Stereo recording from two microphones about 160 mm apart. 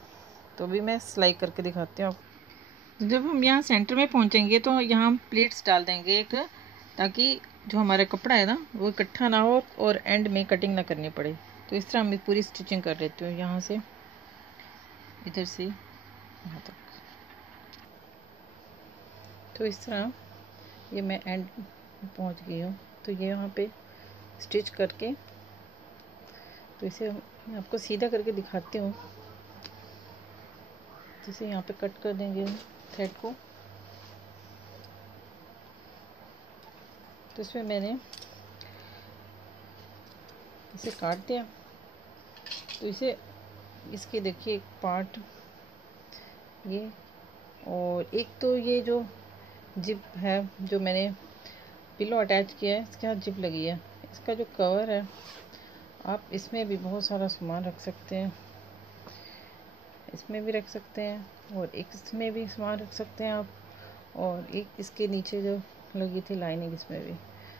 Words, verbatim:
तो अभी मैं सिलाई करके दिखाती हूँ आपको। जब हम यहाँ सेंटर में पहुँचेंगे तो यहाँ हम प्लेट्स डाल देंगे एक, ताकि जो हमारा कपड़ा है ना वो इकट्ठा ना हो और एंड में कटिंग ना करनी पड़े। तो इस तरह मैं पूरी स्टिचिंग कर लेती हूँ, यहाँ से इधर से यहाँ तक। तो इस तरह ये मैं एंड पहुँच गई हूँ। तो ये यहाँ पे स्टिच करके, तो इसे मैं आपको सीधा करके दिखाती हूँ। जैसे यहाँ पे कट कर देंगे थ्रेड को। तो इसमें मैंने इसे काट दिया। तो इसे इसके देखिए एक पार्ट ये, और एक तो ये जो जिप है जो मैंने पिलो अटैच किया है, इसके साथ जिप लगी है। इसका जो कवर है आप इसमें भी बहुत सारा सामान रख सकते हैं, इसमें भी रख सकते हैं और एक इसमें भी सामान रख सकते हैं आप, और एक इसके नीचे जो लगी थी लाइनिंग इसमें भी।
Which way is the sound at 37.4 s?
25° left (ahead or behind).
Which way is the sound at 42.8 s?
30° left (ahead or behind).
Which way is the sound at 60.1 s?
15° left (ahead or behind).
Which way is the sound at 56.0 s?
20° left (ahead or behind).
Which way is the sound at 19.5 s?
15° left (ahead or behind).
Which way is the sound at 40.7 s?
25° left (ahead or behind).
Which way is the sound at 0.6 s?
15° right (ahead or behind).